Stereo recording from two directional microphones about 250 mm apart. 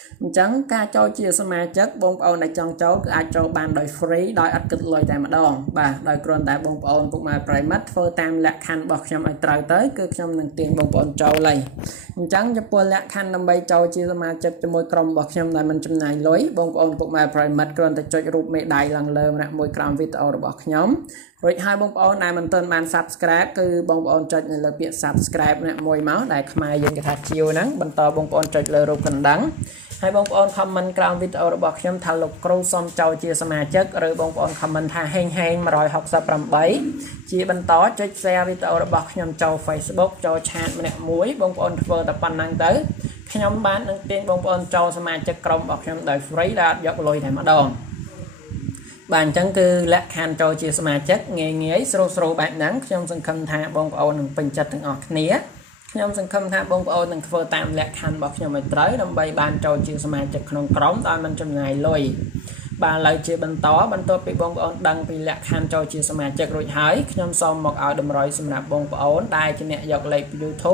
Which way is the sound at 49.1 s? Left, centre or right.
Centre.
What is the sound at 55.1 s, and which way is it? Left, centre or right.
Speech, centre.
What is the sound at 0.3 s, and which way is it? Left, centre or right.
Speech, right.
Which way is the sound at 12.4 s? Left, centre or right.
Right.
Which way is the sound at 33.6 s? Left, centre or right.
Centre.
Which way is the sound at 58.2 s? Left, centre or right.
Right.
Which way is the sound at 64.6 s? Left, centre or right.
Right.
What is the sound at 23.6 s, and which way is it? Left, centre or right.
Speech, right.